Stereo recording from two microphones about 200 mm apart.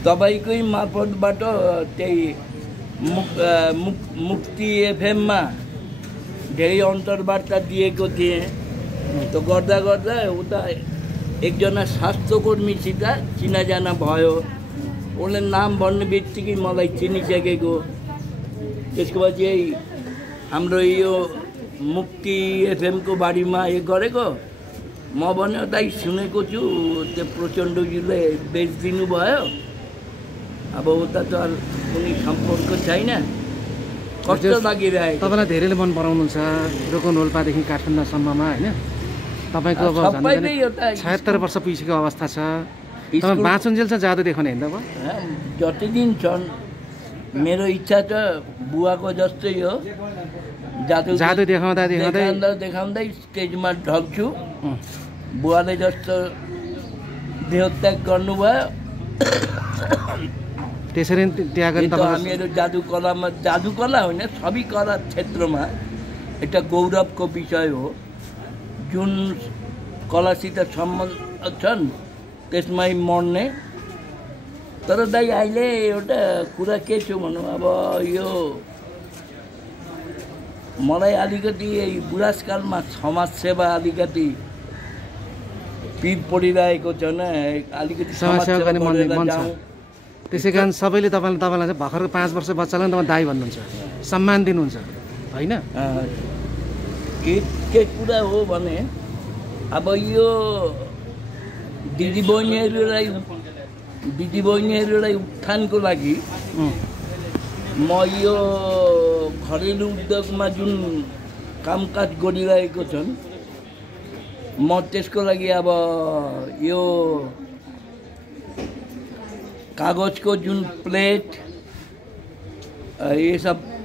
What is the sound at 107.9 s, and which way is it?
A man's voice, centre (ahead or behind).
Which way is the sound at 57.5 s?
5° right (ahead or behind).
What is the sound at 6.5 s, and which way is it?
Speech, 5° right (ahead or behind).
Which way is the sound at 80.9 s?
Centre (ahead or behind).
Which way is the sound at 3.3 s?
5° right (ahead or behind).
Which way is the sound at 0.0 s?
5° right (ahead or behind).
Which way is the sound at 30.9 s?
10° right (ahead or behind).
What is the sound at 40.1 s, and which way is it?
Speech, 5° right (ahead or behind).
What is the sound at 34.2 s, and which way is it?
A man's voice, 5° left (ahead or behind).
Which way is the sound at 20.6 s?
Centre (ahead or behind).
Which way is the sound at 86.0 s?
5° right (ahead or behind).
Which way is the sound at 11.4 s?
Centre (ahead or behind).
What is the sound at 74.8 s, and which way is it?
A man's voice, centre (ahead or behind).